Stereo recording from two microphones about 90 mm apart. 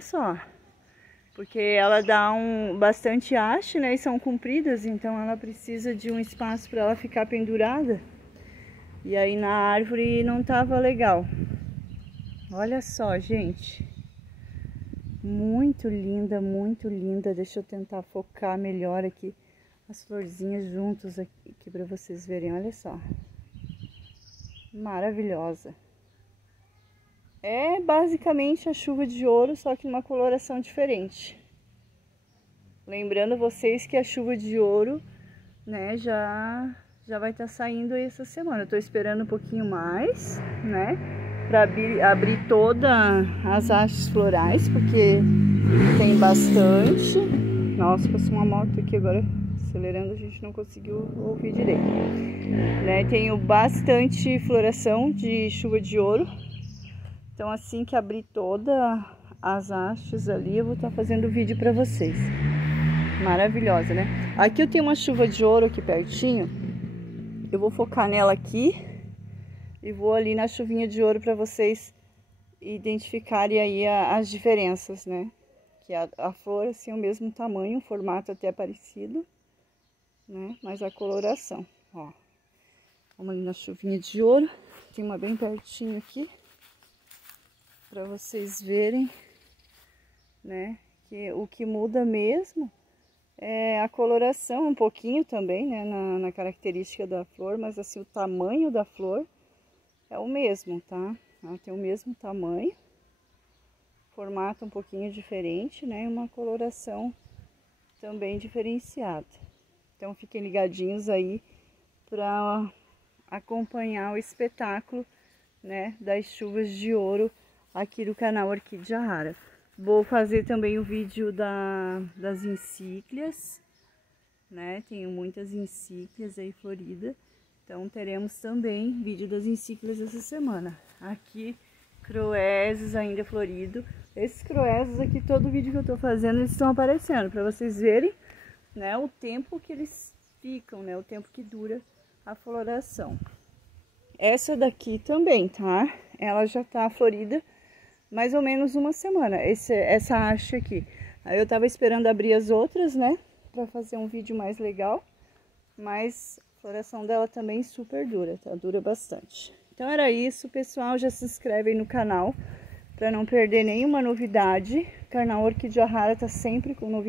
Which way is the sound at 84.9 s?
65° right (ahead or behind).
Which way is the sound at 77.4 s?
30° right (ahead or behind).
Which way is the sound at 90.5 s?
25° right (ahead or behind).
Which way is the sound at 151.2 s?
75° right (ahead or behind).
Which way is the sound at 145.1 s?
40° right (ahead or behind).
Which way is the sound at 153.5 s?
40° right (ahead or behind).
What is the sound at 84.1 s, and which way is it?
Speech, 80° right.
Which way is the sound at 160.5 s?
35° right (ahead or behind).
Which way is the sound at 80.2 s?
25° right (ahead or behind).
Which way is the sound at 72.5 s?
35° right (ahead or behind).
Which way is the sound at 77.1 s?
40° right (ahead or behind).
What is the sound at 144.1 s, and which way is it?
Speech, 80° right.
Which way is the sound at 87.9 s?
50° right (ahead or behind).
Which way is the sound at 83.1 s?
45° right (ahead or behind).